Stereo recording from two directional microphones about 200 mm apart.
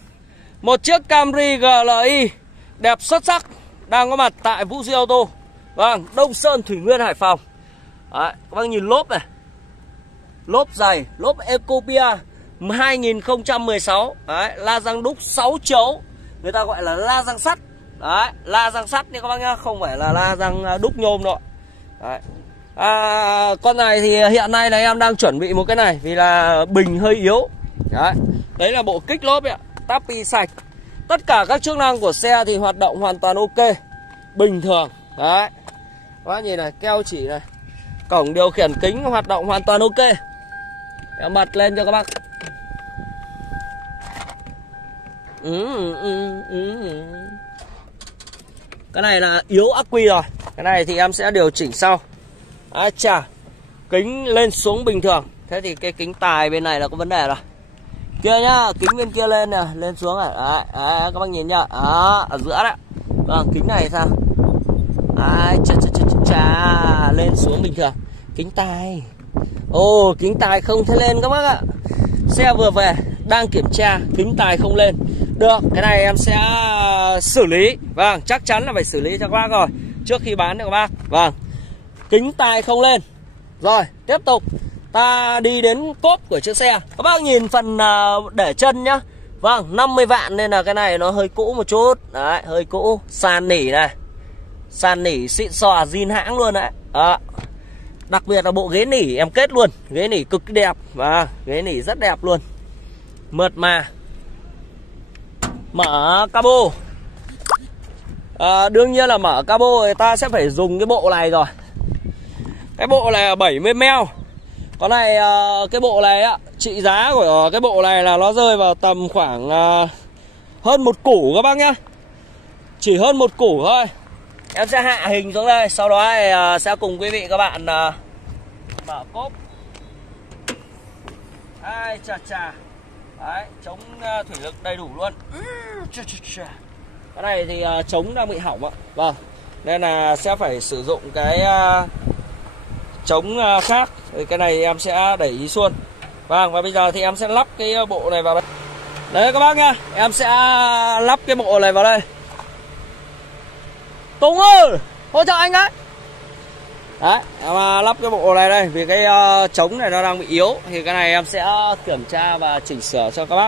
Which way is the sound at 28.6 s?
35° left (ahead or behind).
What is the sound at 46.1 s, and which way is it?
Music, 55° left (ahead or behind).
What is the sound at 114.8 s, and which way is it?
Speech, 15° right (ahead or behind).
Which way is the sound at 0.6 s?
Centre (ahead or behind).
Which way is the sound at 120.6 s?
15° right (ahead or behind).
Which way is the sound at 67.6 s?
30° right (ahead or behind).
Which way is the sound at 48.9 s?
65° left (ahead or behind).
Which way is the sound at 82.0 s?
25° left (ahead or behind).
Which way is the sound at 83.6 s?
20° left (ahead or behind).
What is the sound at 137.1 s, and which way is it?
Speech, 15° right (ahead or behind).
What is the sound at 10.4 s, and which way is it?
Speech, 15° right (ahead or behind).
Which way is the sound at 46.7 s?
60° left (ahead or behind).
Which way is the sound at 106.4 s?
Centre (ahead or behind).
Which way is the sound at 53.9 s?
5° left (ahead or behind).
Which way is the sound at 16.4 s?
10° left (ahead or behind).